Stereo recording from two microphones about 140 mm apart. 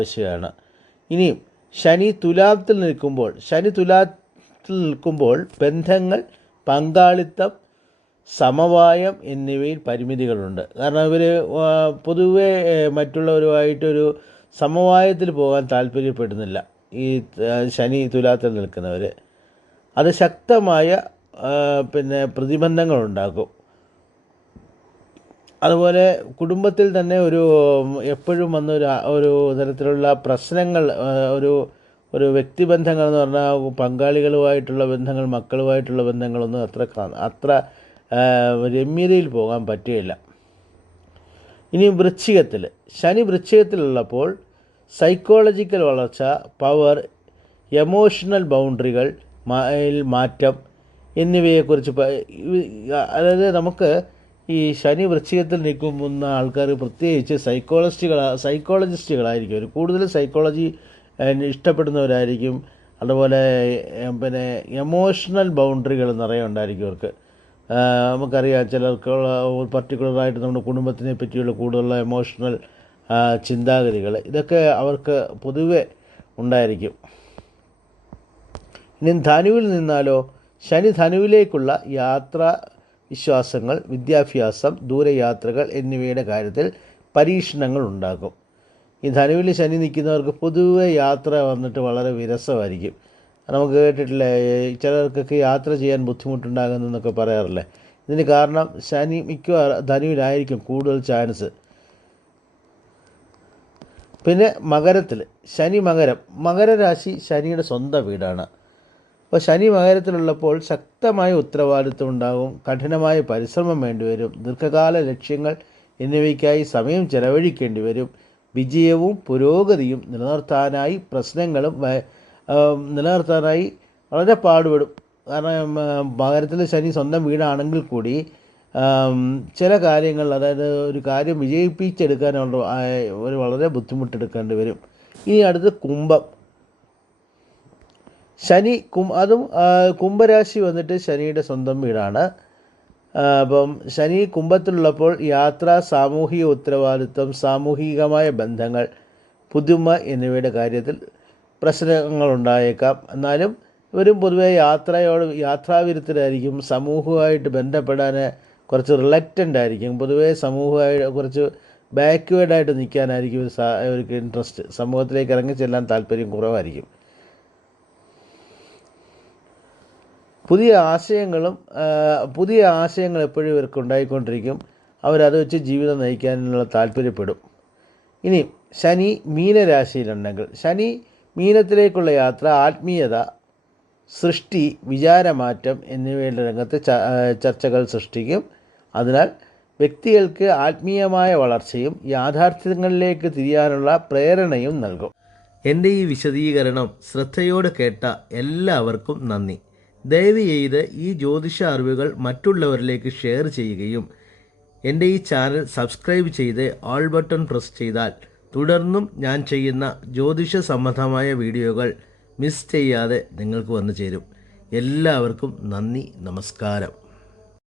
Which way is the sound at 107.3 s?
25° left (ahead or behind).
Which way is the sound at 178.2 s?
90° left.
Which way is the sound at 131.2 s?
90° left.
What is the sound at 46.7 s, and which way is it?
A man's voice, 35° right (ahead or behind).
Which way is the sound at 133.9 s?
20° left (ahead or behind).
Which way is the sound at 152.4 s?
90° left.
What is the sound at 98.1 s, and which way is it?
Speech, 90° left.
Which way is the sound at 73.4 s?
65° left (ahead or behind).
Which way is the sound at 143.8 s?
90° left.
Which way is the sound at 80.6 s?
80° left.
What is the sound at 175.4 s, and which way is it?
A man's voice, 90° left.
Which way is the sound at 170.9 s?
90° left.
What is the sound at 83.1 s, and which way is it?
Speech, 90° left.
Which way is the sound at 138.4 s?
90° left.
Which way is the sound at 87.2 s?
90° left.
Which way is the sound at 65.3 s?
10° left (ahead or behind).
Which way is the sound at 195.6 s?
10° left (ahead or behind).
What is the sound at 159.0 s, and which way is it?
A man's voice, 90° left.